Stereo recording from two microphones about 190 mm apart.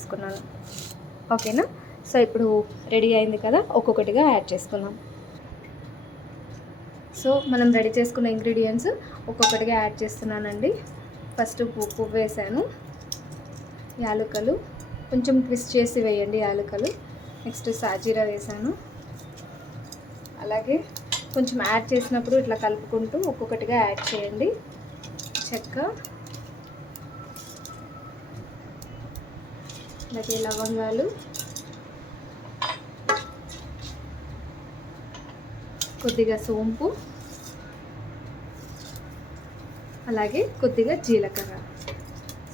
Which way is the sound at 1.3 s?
10° left (ahead or behind).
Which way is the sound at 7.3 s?
15° left (ahead or behind).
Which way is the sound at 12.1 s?
15° left (ahead or behind).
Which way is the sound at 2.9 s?
30° left (ahead or behind).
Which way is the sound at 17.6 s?
15° left (ahead or behind).